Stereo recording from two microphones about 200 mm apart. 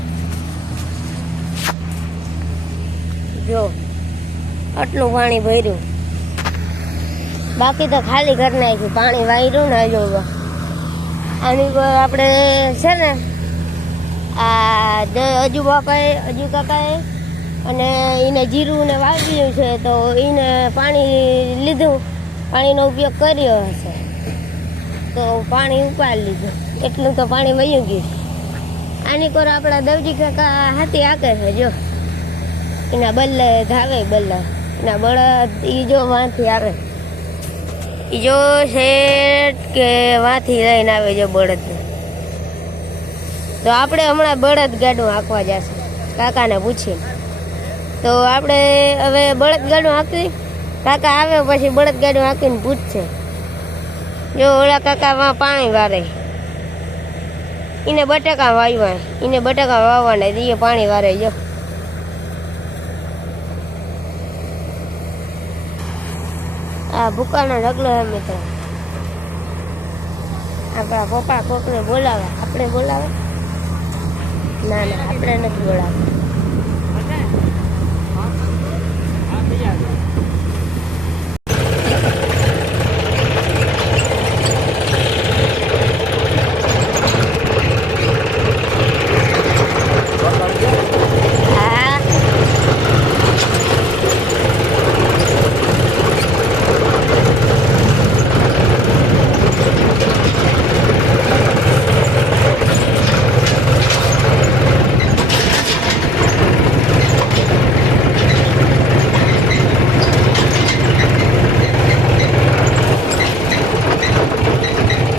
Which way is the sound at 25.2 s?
35° left (ahead or behind).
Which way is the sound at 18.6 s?
35° left (ahead or behind).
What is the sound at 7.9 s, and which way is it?
Speech, 10° left (ahead or behind).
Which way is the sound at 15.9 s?
30° left (ahead or behind).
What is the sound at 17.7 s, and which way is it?
Speech, 15° left (ahead or behind).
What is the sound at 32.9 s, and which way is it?
Speech, 35° left (ahead or behind).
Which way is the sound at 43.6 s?
Centre (ahead or behind).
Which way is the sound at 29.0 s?
50° left (ahead or behind).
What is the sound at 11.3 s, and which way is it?
Speech, 5° right (ahead or behind).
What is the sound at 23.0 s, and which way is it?
Speech, 35° left (ahead or behind).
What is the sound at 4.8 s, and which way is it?
Speech, 10° right (ahead or behind).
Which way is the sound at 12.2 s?
20° left (ahead or behind).